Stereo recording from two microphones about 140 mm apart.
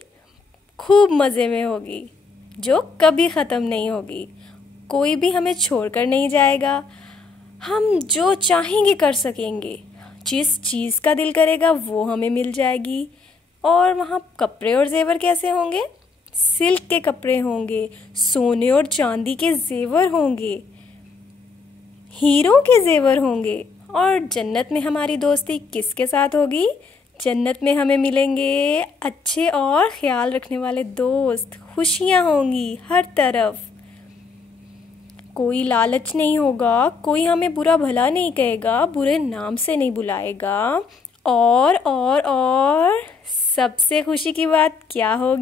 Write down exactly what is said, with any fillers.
खूब मज़े में होगी, जो कभी ख़त्म नहीं होगी। कोई भी हमें छोड़कर नहीं जाएगा। हम जो चाहेंगे कर सकेंगे। जिस चीज़ का दिल करेगा वो हमें मिल जाएगी। और वहाँ कपड़े और जेवर कैसे होंगे? सिल्क के कपड़े होंगे, सोने और चांदी के जेवर होंगे, हीरों के जेवर होंगे। और जन्नत में हमारी दोस्ती किसके साथ होगी? जन्नत में हमें मिलेंगे अच्छे और ख्याल रखने वाले दोस्त। खुशियाँ होंगी हर तरफ। कोई लालच नहीं होगा, कोई हमें बुरा भला नहीं कहेगा, बुरे नाम से नहीं बुलाएगा। और और और सबसे खुशी की बात क्या होगी?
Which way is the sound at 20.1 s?
5° left (ahead or behind).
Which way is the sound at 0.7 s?
5° left (ahead or behind).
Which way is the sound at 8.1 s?
5° left (ahead or behind).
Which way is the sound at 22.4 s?
15° left (ahead or behind).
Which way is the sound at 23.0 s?
10° left (ahead or behind).